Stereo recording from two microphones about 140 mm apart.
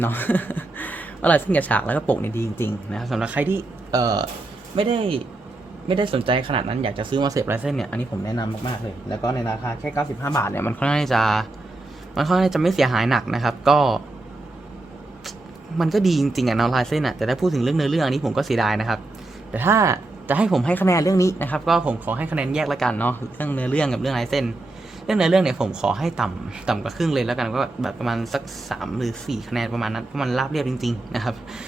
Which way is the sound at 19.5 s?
15° right (ahead or behind).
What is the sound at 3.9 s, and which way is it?
Speech, 30° right (ahead or behind).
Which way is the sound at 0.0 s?
15° left (ahead or behind).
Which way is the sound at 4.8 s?
40° right (ahead or behind).